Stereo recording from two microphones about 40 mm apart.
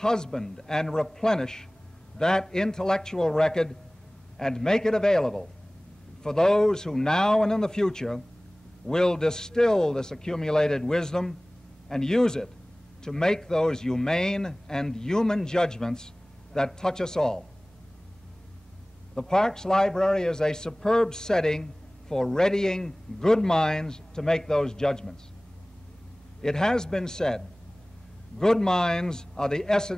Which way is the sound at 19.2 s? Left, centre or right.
Centre.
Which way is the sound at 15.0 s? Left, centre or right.
Centre.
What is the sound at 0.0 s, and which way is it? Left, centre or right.
A man's voice, centre.